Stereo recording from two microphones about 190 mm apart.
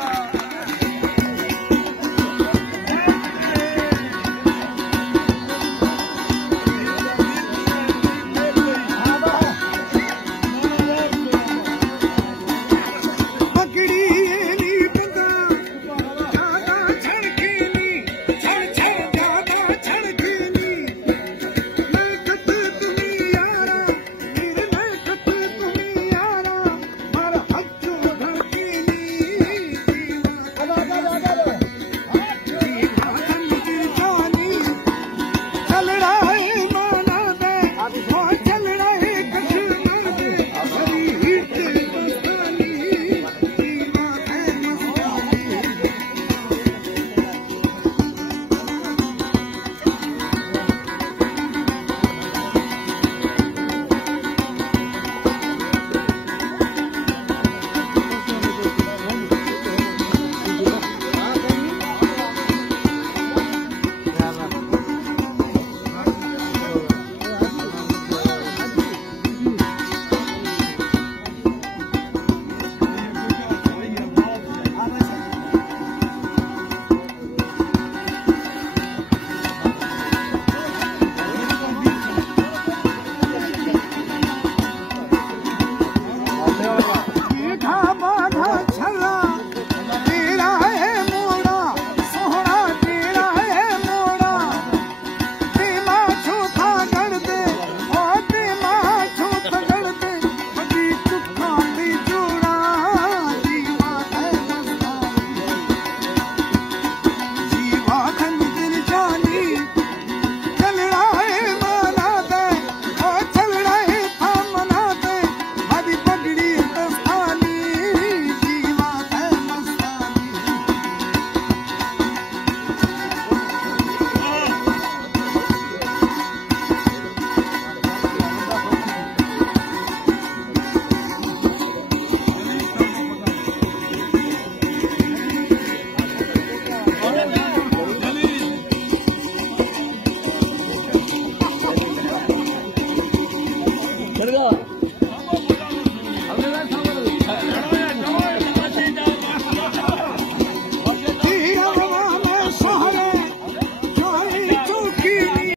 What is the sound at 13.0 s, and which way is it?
Music, 20° left (ahead or behind).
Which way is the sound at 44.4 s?
55° right (ahead or behind).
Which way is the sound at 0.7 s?
55° right (ahead or behind).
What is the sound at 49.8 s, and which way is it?
Music, 10° right (ahead or behind).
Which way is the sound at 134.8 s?
40° right (ahead or behind).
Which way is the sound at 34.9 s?
Centre (ahead or behind).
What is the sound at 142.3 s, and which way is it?
Music, 40° right (ahead or behind).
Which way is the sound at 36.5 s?
45° right (ahead or behind).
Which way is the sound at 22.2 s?
65° left (ahead or behind).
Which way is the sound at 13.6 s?
40° left (ahead or behind).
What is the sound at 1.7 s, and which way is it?
Music, 35° right (ahead or behind).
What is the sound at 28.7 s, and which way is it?
Music, 50° left (ahead or behind).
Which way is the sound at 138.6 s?
45° right (ahead or behind).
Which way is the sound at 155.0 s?
50° right (ahead or behind).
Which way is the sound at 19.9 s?
65° left (ahead or behind).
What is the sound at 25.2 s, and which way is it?
Music, 25° left (ahead or behind).